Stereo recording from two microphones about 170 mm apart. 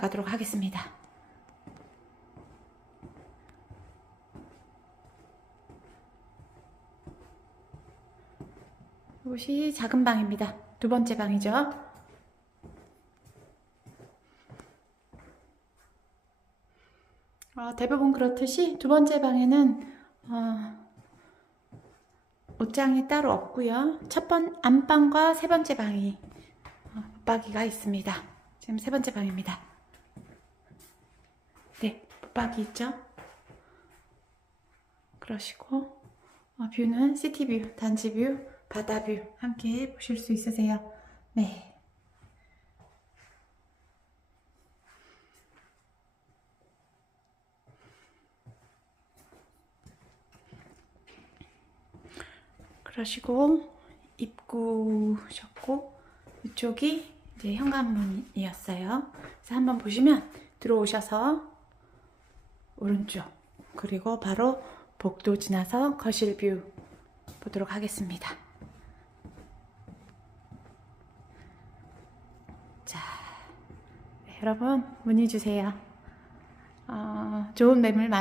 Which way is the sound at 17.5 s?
5° right (ahead or behind).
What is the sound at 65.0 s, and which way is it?
Speech, 10° right (ahead or behind).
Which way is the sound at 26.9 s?
5° right (ahead or behind).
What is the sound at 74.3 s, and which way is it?
Speech, 5° right (ahead or behind).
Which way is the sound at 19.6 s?
15° right (ahead or behind).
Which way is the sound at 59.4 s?
10° right (ahead or behind).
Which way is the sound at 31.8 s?
Centre (ahead or behind).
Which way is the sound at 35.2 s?
Centre (ahead or behind).